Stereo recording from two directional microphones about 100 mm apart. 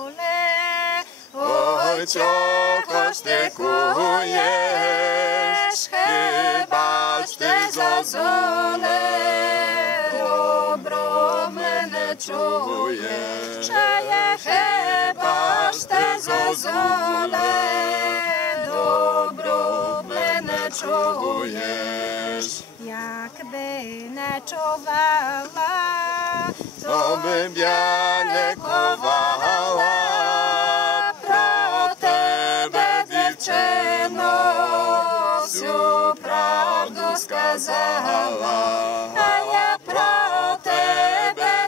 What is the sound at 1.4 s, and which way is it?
A capella, 35° left (ahead or behind).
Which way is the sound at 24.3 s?
25° left (ahead or behind).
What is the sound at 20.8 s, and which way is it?
Music, 30° left (ahead or behind).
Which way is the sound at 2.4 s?
20° left (ahead or behind).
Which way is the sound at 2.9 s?
35° left (ahead or behind).